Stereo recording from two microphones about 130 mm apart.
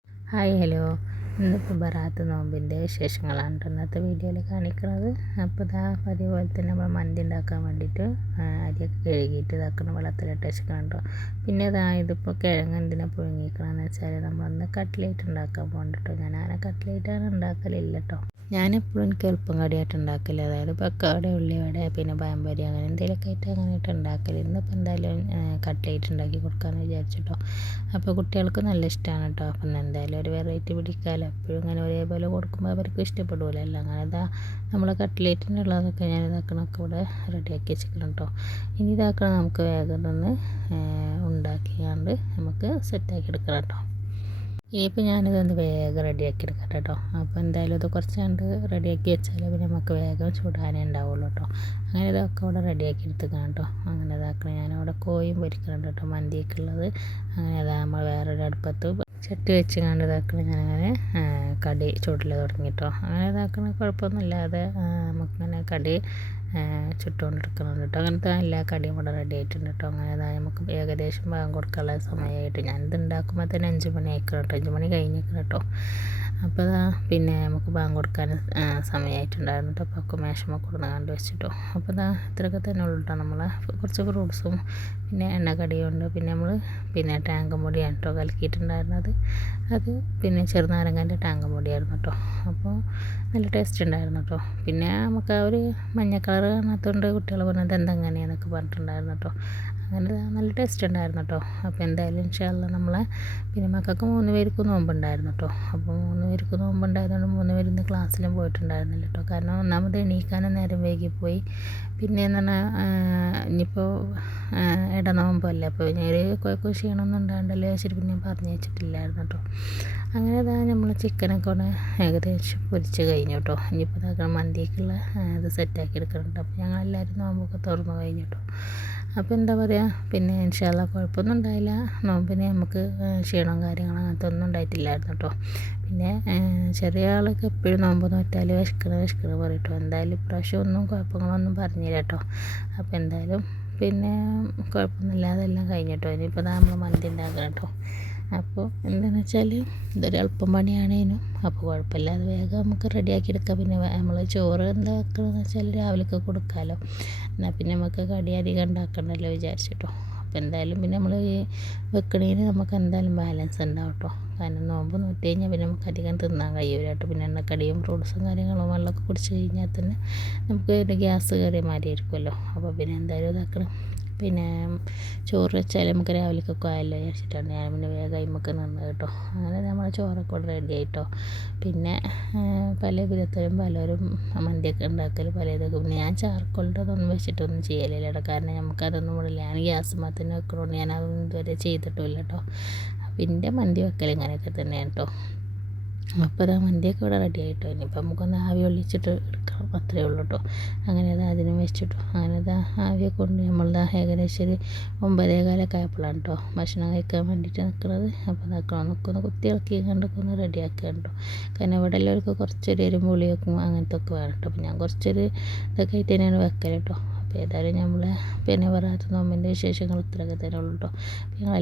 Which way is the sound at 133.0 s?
20° right (ahead or behind).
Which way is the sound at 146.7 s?
45° right (ahead or behind).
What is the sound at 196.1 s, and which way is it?
Speech, 35° right (ahead or behind).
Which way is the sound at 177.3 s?
40° right (ahead or behind).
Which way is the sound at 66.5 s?
25° right (ahead or behind).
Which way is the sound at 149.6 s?
30° right (ahead or behind).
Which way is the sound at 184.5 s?
45° right (ahead or behind).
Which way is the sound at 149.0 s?
40° right (ahead or behind).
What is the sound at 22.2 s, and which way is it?
Speech, 25° right (ahead or behind).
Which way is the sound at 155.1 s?
40° right (ahead or behind).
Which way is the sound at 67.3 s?
30° right (ahead or behind).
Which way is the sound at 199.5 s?
40° right (ahead or behind).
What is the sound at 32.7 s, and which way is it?
Speech, 20° right (ahead or behind).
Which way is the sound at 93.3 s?
20° right (ahead or behind).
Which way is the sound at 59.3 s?
15° right (ahead or behind).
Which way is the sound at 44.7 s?
35° right (ahead or behind).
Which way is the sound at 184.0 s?
30° right (ahead or behind).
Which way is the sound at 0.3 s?
25° right (ahead or behind).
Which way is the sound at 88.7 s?
20° right (ahead or behind).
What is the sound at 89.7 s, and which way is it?
Speech, 20° right (ahead or behind).